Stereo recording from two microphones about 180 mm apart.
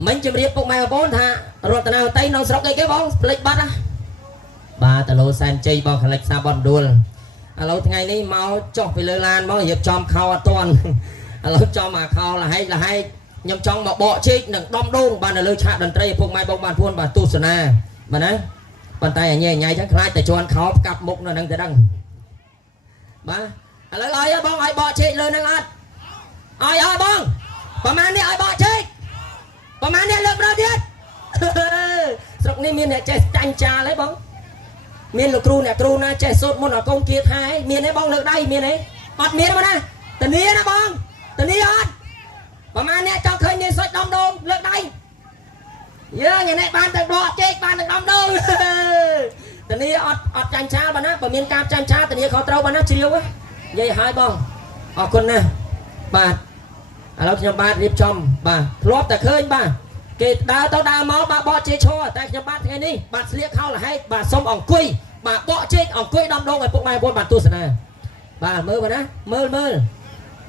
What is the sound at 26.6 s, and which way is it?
Music, 20° left (ahead or behind).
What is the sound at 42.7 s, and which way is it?
Speech, 20° left (ahead or behind).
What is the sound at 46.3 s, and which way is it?
Music, 20° left (ahead or behind).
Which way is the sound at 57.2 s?
20° left (ahead or behind).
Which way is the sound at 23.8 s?
20° left (ahead or behind).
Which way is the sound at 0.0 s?
20° left (ahead or behind).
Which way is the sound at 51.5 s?
20° left (ahead or behind).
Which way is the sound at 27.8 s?
20° left (ahead or behind).